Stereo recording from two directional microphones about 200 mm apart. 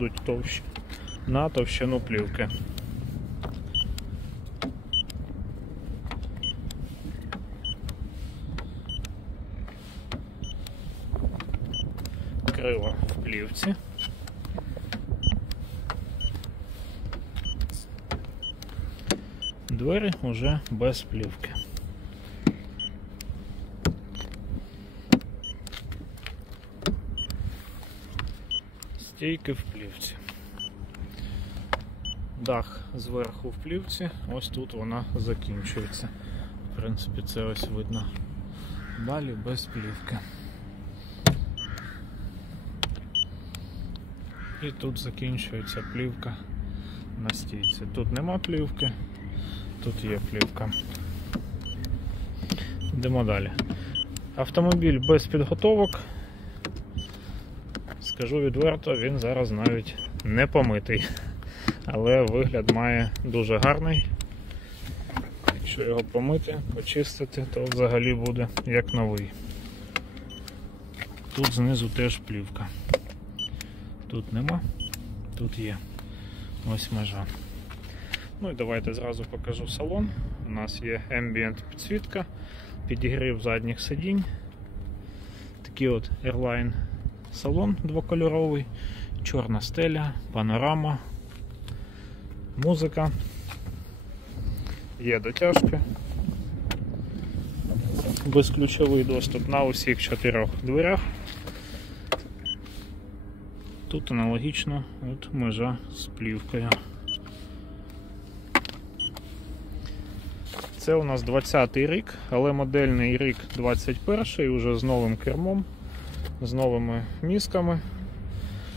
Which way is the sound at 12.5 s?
Centre (ahead or behind).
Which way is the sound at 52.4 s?
5° right (ahead or behind).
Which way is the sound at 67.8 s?
Centre (ahead or behind).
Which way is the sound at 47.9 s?
Centre (ahead or behind).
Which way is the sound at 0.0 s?
Centre (ahead or behind).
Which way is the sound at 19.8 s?
Centre (ahead or behind).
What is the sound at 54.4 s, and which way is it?
Speech, 5° right (ahead or behind).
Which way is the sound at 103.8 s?
5° right (ahead or behind).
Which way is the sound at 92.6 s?
Centre (ahead or behind).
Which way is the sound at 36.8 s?
10° right (ahead or behind).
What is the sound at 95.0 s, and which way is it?
Speech, 10° left (ahead or behind).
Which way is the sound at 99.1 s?
5° left (ahead or behind).